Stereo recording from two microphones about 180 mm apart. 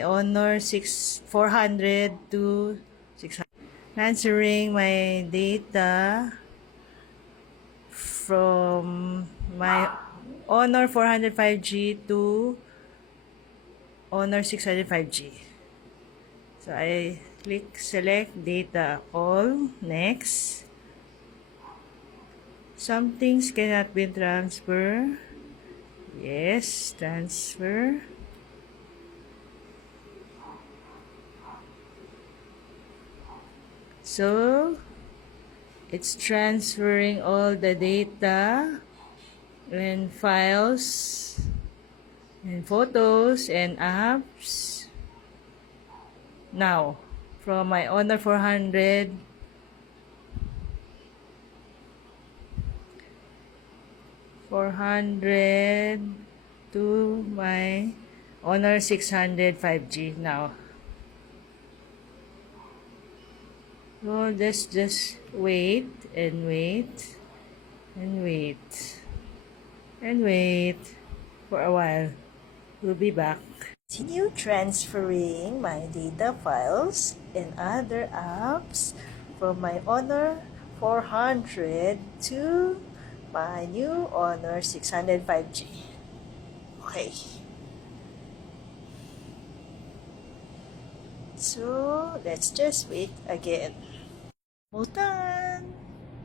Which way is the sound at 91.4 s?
Centre (ahead or behind).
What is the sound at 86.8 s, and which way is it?
A woman's voice, centre (ahead or behind).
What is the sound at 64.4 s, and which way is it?
Speech, centre (ahead or behind).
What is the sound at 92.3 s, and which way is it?
A woman's voice, centre (ahead or behind).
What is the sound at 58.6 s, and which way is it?
Speech, centre (ahead or behind).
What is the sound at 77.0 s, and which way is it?
A woman's voice, centre (ahead or behind).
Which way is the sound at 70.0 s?
Centre (ahead or behind).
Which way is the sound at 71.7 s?
45° right (ahead or behind).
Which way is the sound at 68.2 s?
Centre (ahead or behind).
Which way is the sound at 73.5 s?
Centre (ahead or behind).